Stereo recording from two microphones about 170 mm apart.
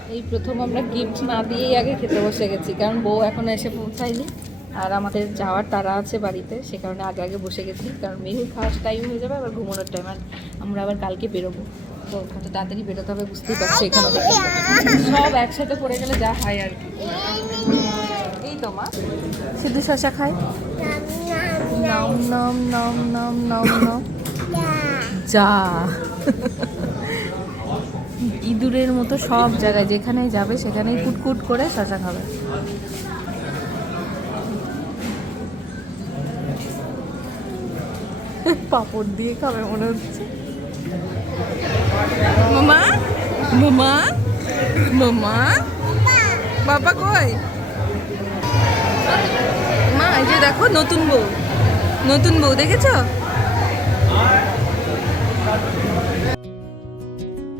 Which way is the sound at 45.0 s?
25° right (ahead or behind).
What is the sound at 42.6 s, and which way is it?
A woman's voice, 40° right (ahead or behind).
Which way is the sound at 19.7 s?
15° right (ahead or behind).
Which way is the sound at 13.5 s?
10° right (ahead or behind).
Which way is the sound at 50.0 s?
Centre (ahead or behind).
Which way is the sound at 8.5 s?
Centre (ahead or behind).